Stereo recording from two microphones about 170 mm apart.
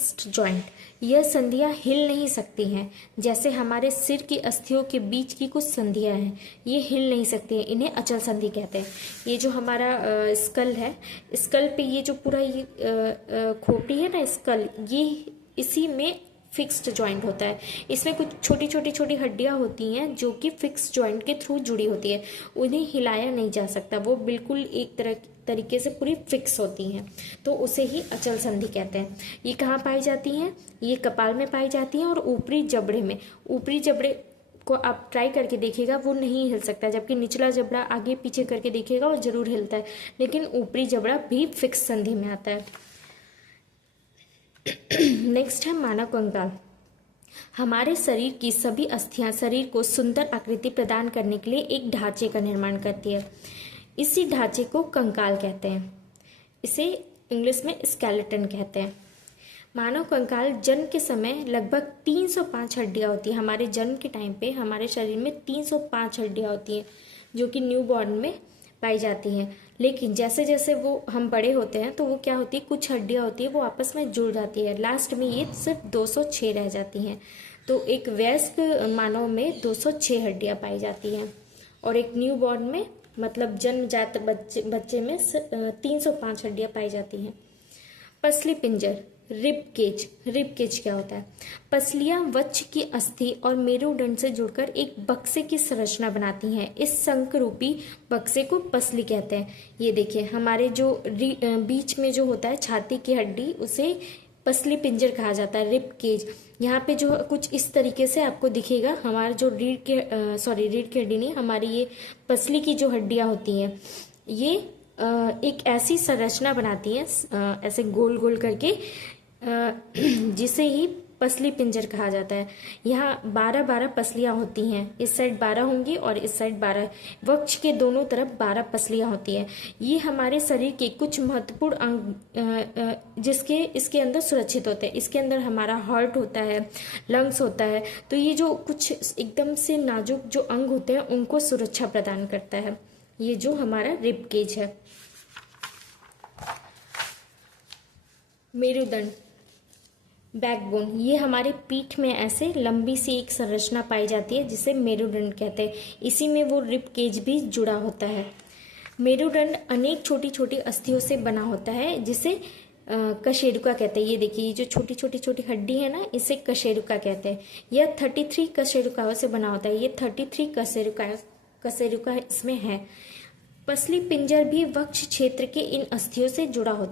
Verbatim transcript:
Chest joint, यह संधियां हिल नहीं सकती हैं। जैसे हमारे सिर की अस्थियों के बीच की कुछ संधियां हैं, ये हिल नहीं सकती हैं, इन्हें अचल संधि कहते हैं। ये जो हमारा आ, स्कल है, स्कल पे ये जो पूरा ये खोपड़ी है ना स्कल, ये इसी में फिक्स्ड जॉइंट होता है। इसमें कुछ छोटी छोटी छोटी हड्डियां होती हैं जो कि फिक्स्ड जॉइंट के थ्रू जुड़ी होती है, उन्हें हिलाया नहीं जा सकता, वो बिल्कुल एक तरह तरीके से पूरी फिक्स होती हैं, तो उसे ही अचल संधि कहते हैं। ये कहाँ पाई जाती हैं? ये कपाल में पाई जाती हैं और ऊपरी जबड़े में। ऊपरी जबड़े को आप ट्राई करके देखिएगा, वो नहीं हिल सकता, जबकि निचला जबड़ा आगे पीछे करके देखिएगा वो जरूर हिलता है, लेकिन ऊपरी जबड़ा भी फिक्स संधि में आता है। नेक्स्ट है मानव कंकाल। हमारे शरीर की सभी अस्थियां शरीर को सुंदर आकृति प्रदान करने के लिए एक ढांचे का निर्माण करती है। इसी ढांचे को कंकाल कहते हैं, इसे इंग्लिश में स्केलेटन कहते हैं। मानव कंकाल जन्म के समय लगभग तीन सौ पाँच हड्डियां होती है। हमारे जन्म के टाइम पे हमारे शरीर में तीन सौ पाँच हड्डियां होती हैं जो कि न्यू बॉर्न में पाई जाती हैं, लेकिन जैसे जैसे वो हम बड़े होते हैं तो वो क्या होती है, कुछ हड्डियां होती है वो आपस में जुड़ जाती है, लास्ट में ये सिर्फ दो सौ छह रह जाती हैं। तो एक वयस्क मानव में दो सौ छह हड्डियां पाई जाती हैं और एक न्यू बॉर्न में, मतलब जन्मजात बच्चे बच्चे में तीन सौ पाँच हड्डियां पाई जाती हैं। पसली पिंजर, रिब केज। रिब केज क्या होता है? पसलियां वक्ष की अस्थि और मेरुदंड से जुड़कर एक बक्से की संरचना बनाती हैं। इस शंख रूपी बक्से को पसली कहते हैं। ये देखिए हमारे जो बीच में जो होता है छाती की हड्डी, उसे पसली पिंजर कहा जाता है, रिब केज। यहाँ पे जो कुछ इस तरीके से आपको दिखेगा, हमारे जो रीढ़ के सॉरी रीढ़ की हड्डी नहीं, हमारी ये पसली की जो हड्डियां होती हैं, ये आ, एक ऐसी संरचना बनाती हैं ऐसे गोल गोल करके, जिसे ही पसली पिंजर कहा जाता है। यहाँ बारह बारह पसलियां होती हैं, इस साइड बारह होंगी और इस साइड बारह, वक्ष के दोनों तरफ बारह पसलियां होती हैं। ये हमारे शरीर के कुछ महत्वपूर्ण अंग जिसके इसके अंदर सुरक्षित होते हैं। इसके अंदर हमारा हार्ट होता है, लंग्स होता है, तो ये जो कुछ एकदम से नाजुक जो अंग होते हैं उनको सुरक्षा प्रदान करता है, ये जो हमारा रिब केज है। मेरुदंड, बैकबोन, ये हमारे पीठ में ऐसे लंबी सी एक संरचना पाई जाती है जिसे मेरुदंड कहते हैं। इसी में वो रिब केज भी जुड़ा होता है। मेरुदंड अनेक छोटी छोटी अस्थियों से बना होता है जिसे कशेरुका कहते हैं। ये देखिए ये जो छोटी छोटी छोटी हड्डी है ना, इसे कशेरुका कहते हैं। यह तैंतीस कशेरुकाओं से बना होता है। ये तैंतीस कशेरुका कशेरुका इसमें है। पसली पिंजर भी वक्ष क्षेत्र के इन अस्थियों से जुड़ा होता है।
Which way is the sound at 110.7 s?
45° left (ahead or behind).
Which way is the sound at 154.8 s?
45° left (ahead or behind).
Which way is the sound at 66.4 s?
35° left (ahead or behind).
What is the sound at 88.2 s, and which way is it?
A woman's voice, 50° left (ahead or behind).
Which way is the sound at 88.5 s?
50° left (ahead or behind).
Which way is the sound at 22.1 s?
45° left (ahead or behind).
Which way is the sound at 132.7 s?
50° left (ahead or behind).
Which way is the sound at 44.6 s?
50° left (ahead or behind).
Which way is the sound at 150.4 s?
45° left (ahead or behind).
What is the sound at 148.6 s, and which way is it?
A woman's voice, 45° left (ahead or behind).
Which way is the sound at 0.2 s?
50° left (ahead or behind).